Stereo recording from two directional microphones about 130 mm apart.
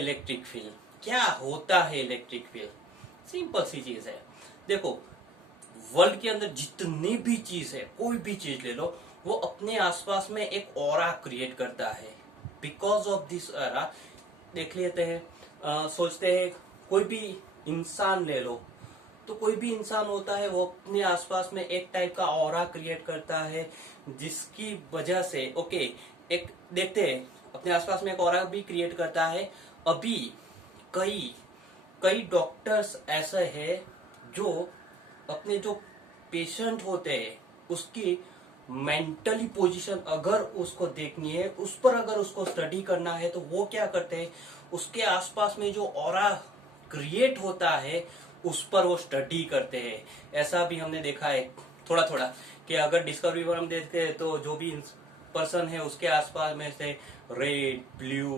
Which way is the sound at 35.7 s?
5° left (ahead or behind).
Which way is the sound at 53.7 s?
15° left (ahead or behind).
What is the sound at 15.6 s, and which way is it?
Speech, 20° left (ahead or behind).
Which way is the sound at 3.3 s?
Centre (ahead or behind).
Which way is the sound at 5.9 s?
Centre (ahead or behind).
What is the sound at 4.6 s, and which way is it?
Speech, centre (ahead or behind).